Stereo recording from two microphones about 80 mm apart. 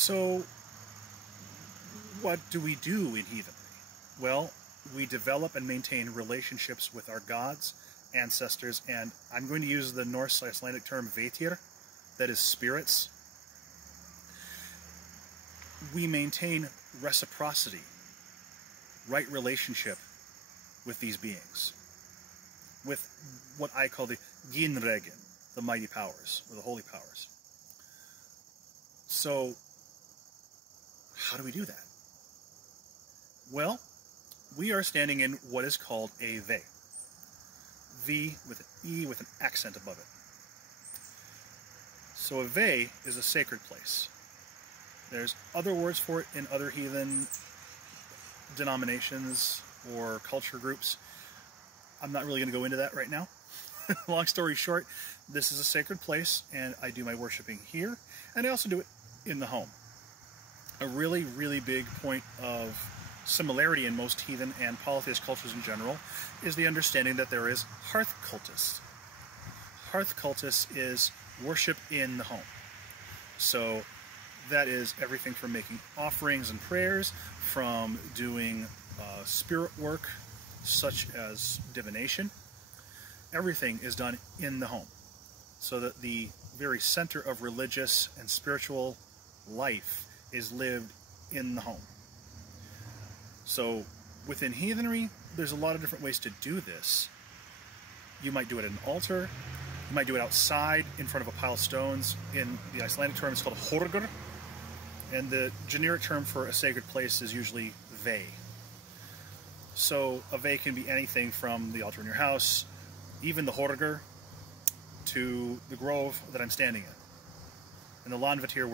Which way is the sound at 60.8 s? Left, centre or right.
Right.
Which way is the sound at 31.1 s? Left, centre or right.
Right.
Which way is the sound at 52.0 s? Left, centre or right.
Right.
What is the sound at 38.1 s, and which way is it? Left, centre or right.
Speech, right.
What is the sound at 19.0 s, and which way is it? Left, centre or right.
Speech, right.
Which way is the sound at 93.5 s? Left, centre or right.
Right.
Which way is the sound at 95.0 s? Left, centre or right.
Right.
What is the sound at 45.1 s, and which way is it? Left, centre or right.
Speech, right.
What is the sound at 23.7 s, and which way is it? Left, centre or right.
Speech, right.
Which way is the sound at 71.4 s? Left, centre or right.
Right.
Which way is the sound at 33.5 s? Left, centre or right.
Right.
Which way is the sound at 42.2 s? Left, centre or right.
Right.